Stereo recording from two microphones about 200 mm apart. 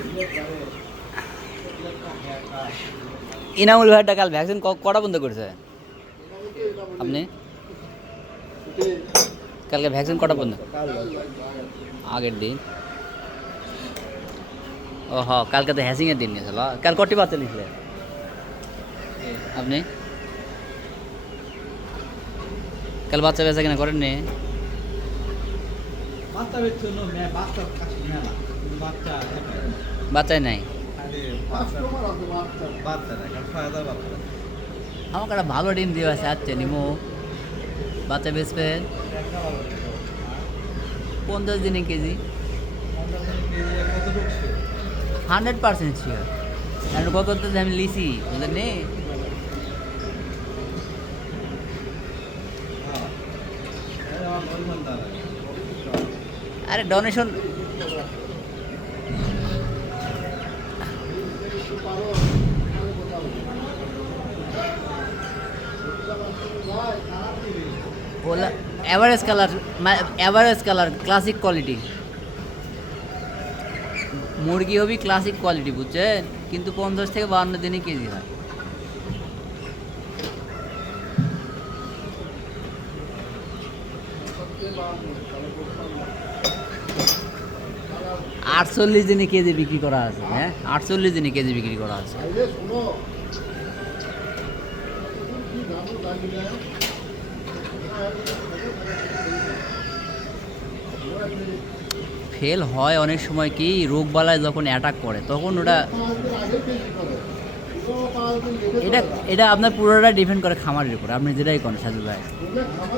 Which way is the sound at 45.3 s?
5° left (ahead or behind).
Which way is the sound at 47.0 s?
5° left (ahead or behind).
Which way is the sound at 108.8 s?
10° left (ahead or behind).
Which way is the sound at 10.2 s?
Centre (ahead or behind).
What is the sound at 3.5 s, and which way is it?
Speech, 15° right (ahead or behind).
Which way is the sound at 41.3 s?
5° left (ahead or behind).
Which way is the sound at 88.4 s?
Centre (ahead or behind).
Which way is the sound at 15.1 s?
5° right (ahead or behind).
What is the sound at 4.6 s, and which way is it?
Speech, 5° left (ahead or behind).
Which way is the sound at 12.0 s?
30° right (ahead or behind).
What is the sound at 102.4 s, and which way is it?
Speech, 5° left (ahead or behind).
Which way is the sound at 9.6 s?
20° left (ahead or behind).